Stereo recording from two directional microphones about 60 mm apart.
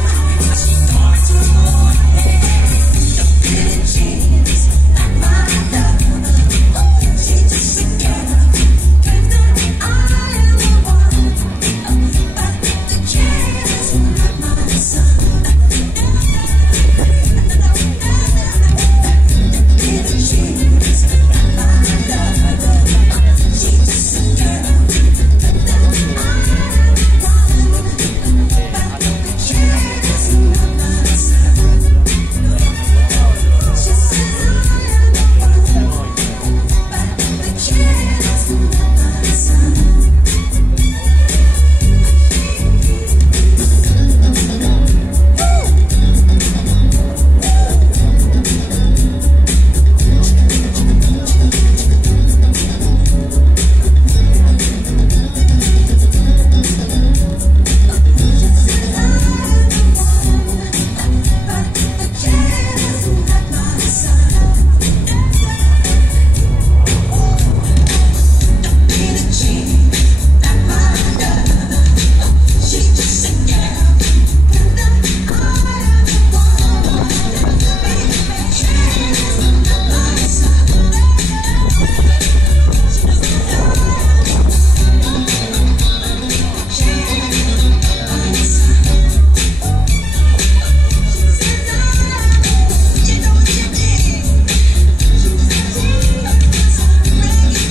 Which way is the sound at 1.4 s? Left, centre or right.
Right.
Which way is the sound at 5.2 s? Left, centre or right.
Right.